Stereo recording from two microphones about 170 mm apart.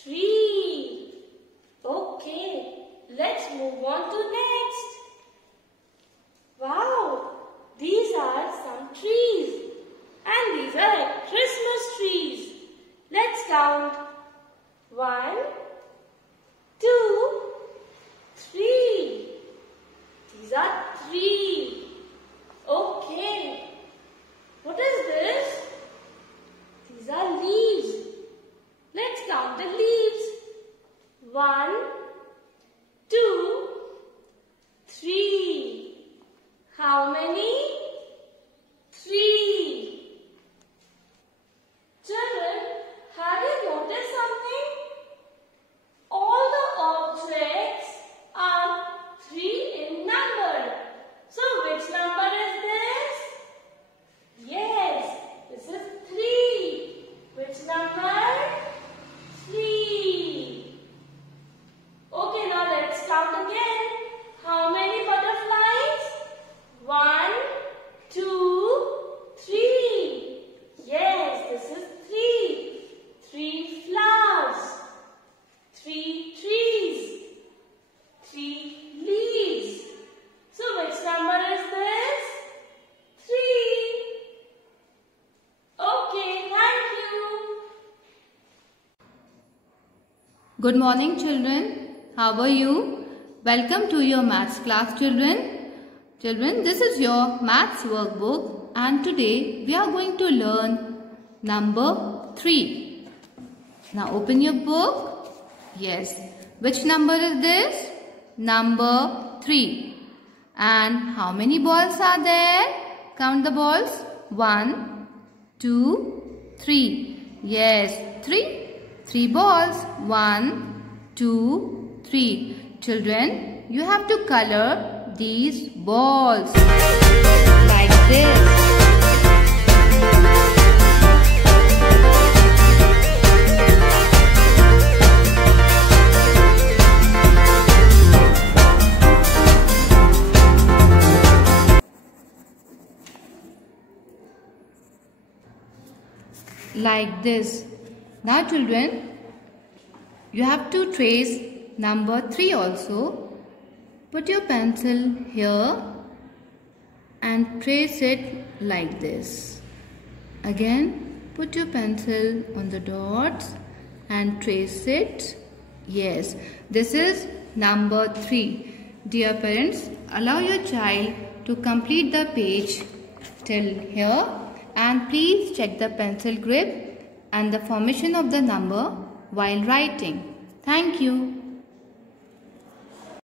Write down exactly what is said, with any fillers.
Tree. Okay, let's move on to next. Wow, these are some trees and these are Christmas trees. Let's count. One, two, three. These are three. Okay. What is this? These are leaves. Let's count the leaves. One, two, three. How many? Three. Children, have you noticed something? All the objects are three in number. So which number is this? Yes, this is three. Which number? Three. Okay, now let's count again. How many butterflies? One, two, three. Yes, this is three. Three flowers. Three trees. Three leaves. So which number is this? Three. Okay, thank you. Good morning, children. How are you? Welcome to your maths class, children. Children, this is your maths workbook and today we are going to learn number three. Now open your book. Yes. Which number is this? Number three. And how many balls are there? Count the balls. One, two, three. Yes, three. Three balls. One, two, three. Children, you have to color these balls like this. Like this. Now children, you have to trace number three also. Put your pencil here and trace it like this. Again, put your pencil on the dots and trace it. Yes, this is number three. Dear parents, allow your child to complete the page till here and please check the pencil grip and the formation of the number while writing. Thank you.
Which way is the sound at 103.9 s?
25° left (ahead or behind).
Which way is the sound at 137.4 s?
Centre (ahead or behind).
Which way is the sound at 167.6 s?
65° left (ahead or behind).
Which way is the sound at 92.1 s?
30° left (ahead or behind).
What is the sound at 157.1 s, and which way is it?
A woman's voice, 75° left (ahead or behind).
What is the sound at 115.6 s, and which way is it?
A woman's voice, 25° left (ahead or behind).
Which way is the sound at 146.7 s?
50° left (ahead or behind).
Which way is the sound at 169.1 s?
60° left (ahead or behind).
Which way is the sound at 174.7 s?
50° left (ahead or behind).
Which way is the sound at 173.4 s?
65° left (ahead or behind).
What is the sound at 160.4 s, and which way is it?
A woman's voice, 75° left (ahead or behind).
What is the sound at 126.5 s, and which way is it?
Music, centre (ahead or behind).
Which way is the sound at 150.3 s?
55° left (ahead or behind).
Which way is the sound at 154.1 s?
70° left (ahead or behind).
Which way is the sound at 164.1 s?
85° left.